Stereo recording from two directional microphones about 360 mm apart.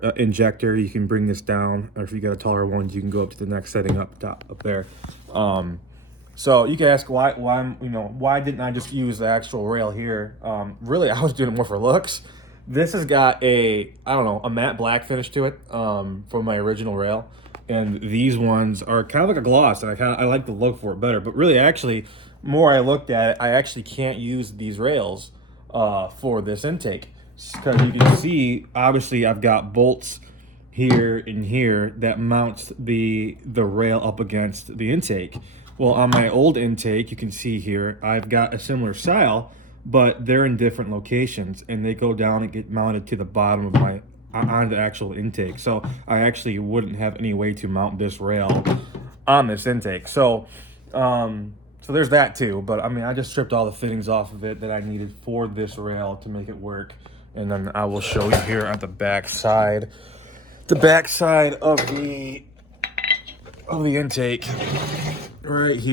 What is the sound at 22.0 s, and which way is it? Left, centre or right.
Speech, centre.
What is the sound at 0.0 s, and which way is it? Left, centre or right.
Speech, right.